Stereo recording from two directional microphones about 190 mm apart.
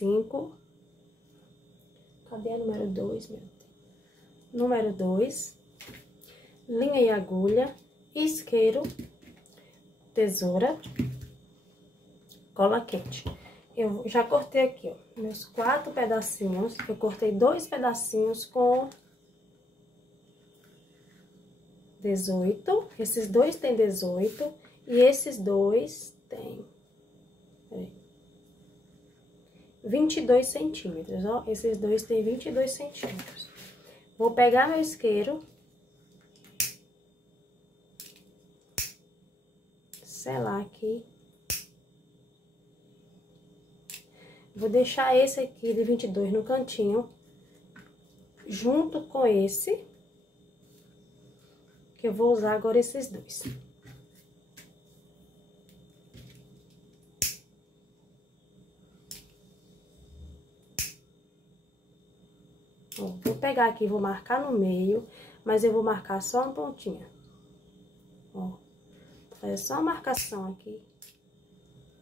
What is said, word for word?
cinco. Cadê a número dois, meu Deus? Número dois. Linha e agulha, isqueiro, tesoura, cola quente. Eu já cortei aqui, ó, meus quatro pedacinhos. Eu cortei dois pedacinhos com dezoito. Esses dois tem dezoito e esses dois tem vinte e dois centímetros, ó. Esses dois tem vinte e dois centímetros. Vou pegar meu isqueiro, selar aqui. Vou deixar esse aqui de vinte e dois no cantinho, junto com esse, que eu vou usar agora esses dois. Ó, vou pegar aqui, vou marcar no meio, mas eu vou marcar só uma pontinha. Ó, vou fazer só uma marcação aqui.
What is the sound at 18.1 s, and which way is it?
Speech, 15° left (ahead or behind).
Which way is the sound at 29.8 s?
10° left (ahead or behind).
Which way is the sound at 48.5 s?
15° left (ahead or behind).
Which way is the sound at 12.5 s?
10° left (ahead or behind).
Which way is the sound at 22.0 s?
15° left (ahead or behind).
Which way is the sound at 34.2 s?
10° left (ahead or behind).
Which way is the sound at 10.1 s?
10° left (ahead or behind).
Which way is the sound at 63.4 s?
15° left (ahead or behind).